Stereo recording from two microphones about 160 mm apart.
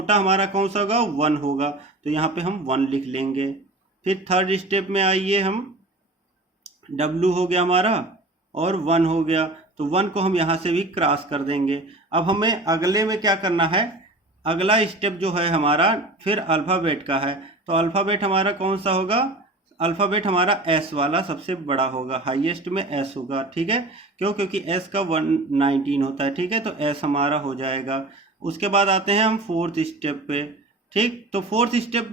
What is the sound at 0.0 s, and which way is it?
A man's voice, 40° right (ahead or behind).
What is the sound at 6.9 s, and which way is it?
A man's voice, 40° right (ahead or behind).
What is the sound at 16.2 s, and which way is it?
Speech, 35° right (ahead or behind).